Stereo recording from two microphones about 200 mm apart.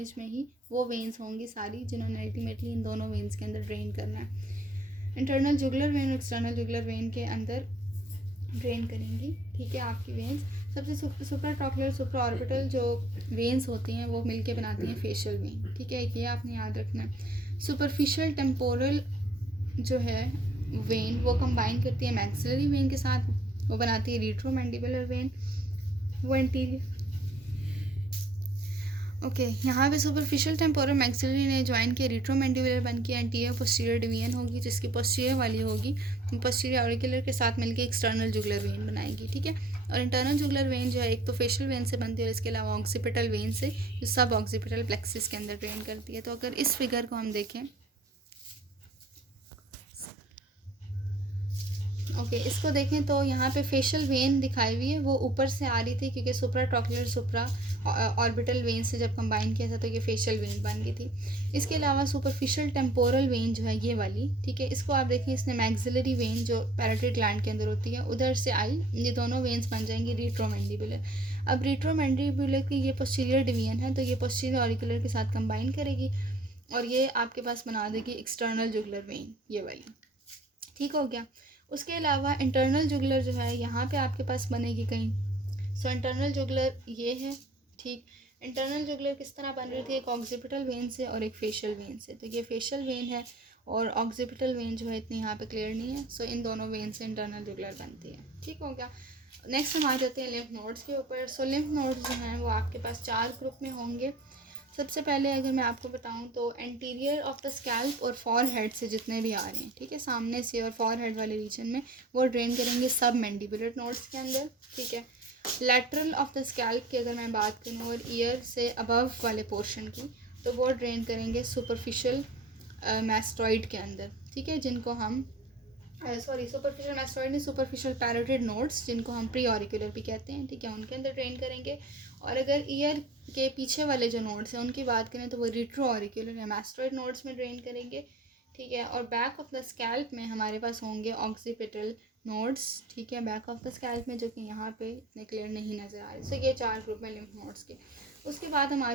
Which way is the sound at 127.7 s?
45° right (ahead or behind).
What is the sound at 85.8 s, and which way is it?
Speech, 40° right (ahead or behind).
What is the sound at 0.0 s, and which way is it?
A woman's voice, 40° right (ahead or behind).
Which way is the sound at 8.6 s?
45° right (ahead or behind).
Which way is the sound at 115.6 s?
45° right (ahead or behind).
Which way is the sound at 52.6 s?
45° right (ahead or behind).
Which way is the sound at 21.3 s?
40° right (ahead or behind).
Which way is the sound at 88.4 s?
40° right (ahead or behind).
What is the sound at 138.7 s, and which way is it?
Speech, 45° right (ahead or behind).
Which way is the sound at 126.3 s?
40° right (ahead or behind).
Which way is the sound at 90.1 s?
45° right (ahead or behind).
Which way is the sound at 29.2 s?
55° right (ahead or behind).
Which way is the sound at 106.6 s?
45° right (ahead or behind).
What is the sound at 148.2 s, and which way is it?
Speech, 45° right (ahead or behind).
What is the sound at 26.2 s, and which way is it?
Speech, 50° right (ahead or behind).